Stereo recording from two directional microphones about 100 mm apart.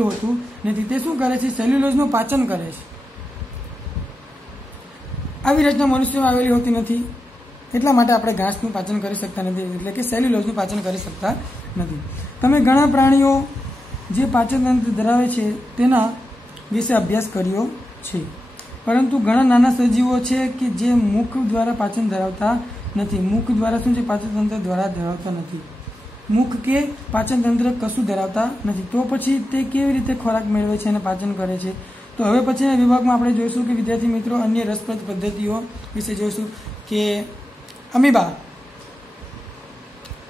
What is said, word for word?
હોતું નથી, તે શું કરે છે? સેલ્યુલોઝનું પાચન કરે છે. આવી રચના મનુષ્યમાં આવેલી હોતી નથી, એટલા માટે આપણે ઘાસનું પાચન કરી શકતા નથી, એટલે કે સેલ્યુલોઝનું પાચન કરી શકતા નથી. તમે ઘણા પ્રાણીઓ જે પાચન તંત્ર ધરાવે છે તેના વિશે અભ્યાસ કર્યો છે, પરંતુ ઘણા નાના સજીવો છે કે જે મુખ દ્વારા પાચન ધરાવતા નથી. મુખ દ્વારા શું છે? પાચન તંત્ર દ્વારા ધરાવતા નથી. મુખ કે પાચન તંત્ર કશું ધરાવતા નથી. તો પછી તે કેવી રીતે ખોરાક મેળવે છે અને પાચન કરે છે? તો હવે પછીના વિભાગમાં આપણે જોઈશું કે વિદ્યાર્થી મિત્રો અન્ય રસપ્રદ પદ્ધતિઓ વિશે જોઈશું કે અમીબા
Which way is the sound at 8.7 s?
10° left (ahead or behind).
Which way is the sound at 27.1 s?
20° left (ahead or behind).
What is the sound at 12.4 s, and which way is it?
A woman's voice, 25° left (ahead or behind).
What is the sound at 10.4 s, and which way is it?
A woman's voice, 5° left (ahead or behind).